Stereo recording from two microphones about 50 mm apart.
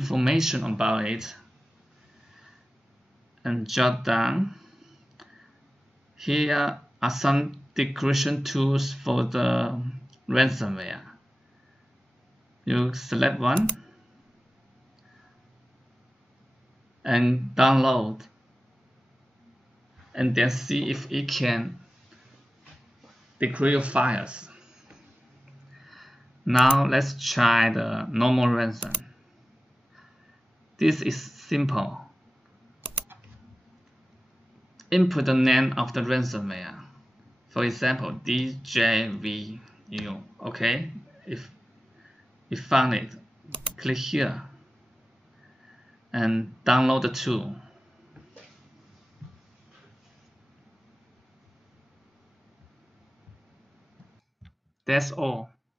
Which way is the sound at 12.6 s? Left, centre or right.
Centre.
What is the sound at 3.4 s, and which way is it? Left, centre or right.
Speech, centre.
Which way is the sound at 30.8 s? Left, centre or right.
Centre.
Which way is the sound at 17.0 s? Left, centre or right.
Centre.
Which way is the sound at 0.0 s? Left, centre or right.
Centre.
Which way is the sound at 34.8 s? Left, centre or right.
Centre.